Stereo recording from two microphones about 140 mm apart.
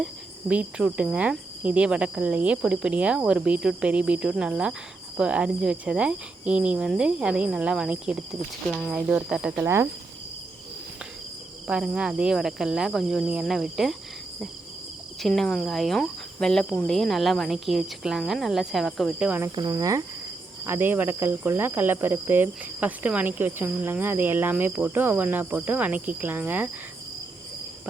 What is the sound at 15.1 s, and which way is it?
Cricket, centre (ahead or behind).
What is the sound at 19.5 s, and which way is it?
Cricket, 30° right (ahead or behind).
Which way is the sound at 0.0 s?
10° right (ahead or behind).